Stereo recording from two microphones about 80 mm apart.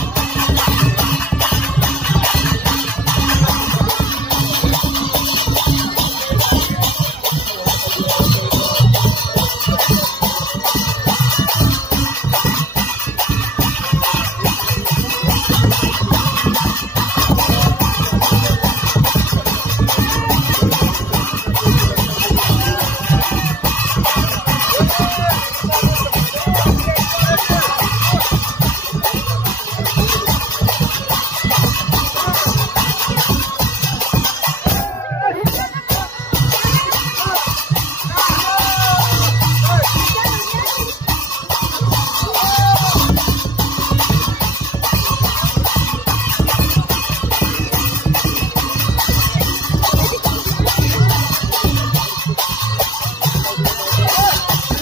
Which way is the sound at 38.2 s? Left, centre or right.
Left.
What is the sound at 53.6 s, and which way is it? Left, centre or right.
Music, left.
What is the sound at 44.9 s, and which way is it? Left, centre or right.
Music, left.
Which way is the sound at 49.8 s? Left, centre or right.
Left.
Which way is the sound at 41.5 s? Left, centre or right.
Left.